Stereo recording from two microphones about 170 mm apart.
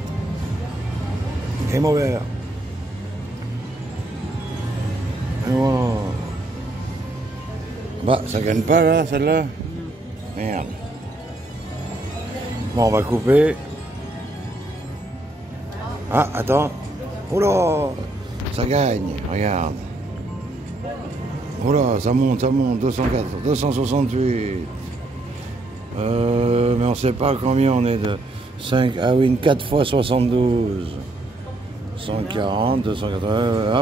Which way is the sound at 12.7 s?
20° right (ahead or behind).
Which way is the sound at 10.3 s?
50° right (ahead or behind).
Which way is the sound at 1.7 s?
20° right (ahead or behind).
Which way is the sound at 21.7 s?
40° right (ahead or behind).